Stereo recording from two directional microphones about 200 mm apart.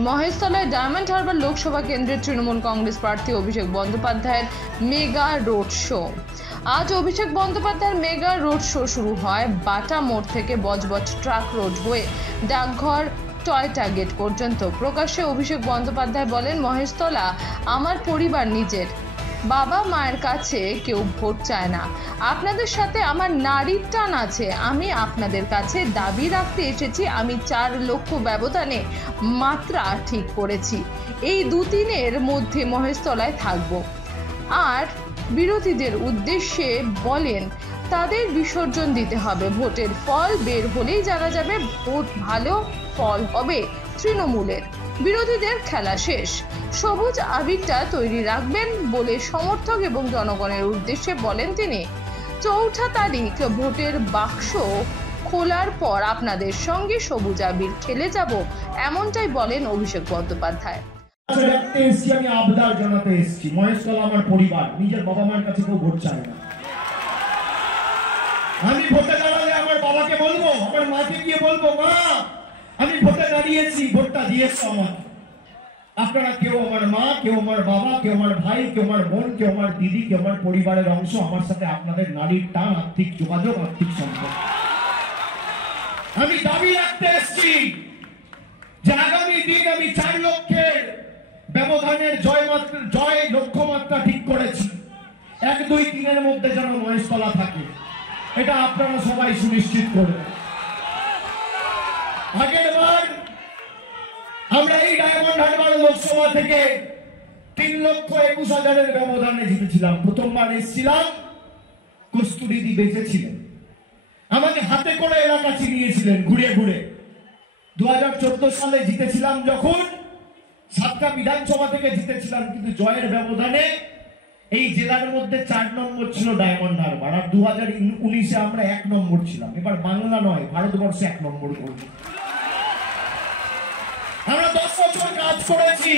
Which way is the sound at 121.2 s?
35° right (ahead or behind).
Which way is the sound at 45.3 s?
Centre (ahead or behind).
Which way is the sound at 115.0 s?
35° right (ahead or behind).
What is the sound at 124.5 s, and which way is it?
A man's voice, 35° right (ahead or behind).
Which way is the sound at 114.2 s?
30° right (ahead or behind).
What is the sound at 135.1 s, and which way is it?
Music, 35° right (ahead or behind).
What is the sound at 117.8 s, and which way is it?
A man's voice, 35° right (ahead or behind).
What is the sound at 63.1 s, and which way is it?
A man's voice, 25° right (ahead or behind).